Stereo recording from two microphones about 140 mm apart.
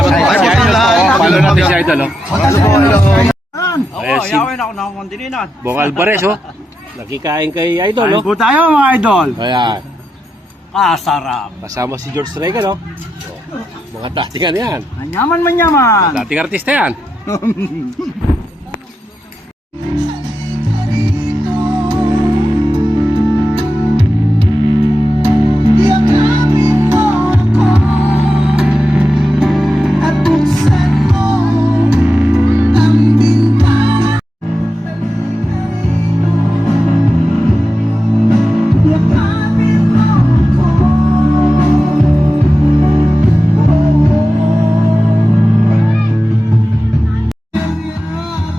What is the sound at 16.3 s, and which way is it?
Speech, 10° right (ahead or behind).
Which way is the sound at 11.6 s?
20° right (ahead or behind).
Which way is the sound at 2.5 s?
20° left (ahead or behind).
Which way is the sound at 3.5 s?
20° left (ahead or behind).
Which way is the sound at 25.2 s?
35° right (ahead or behind).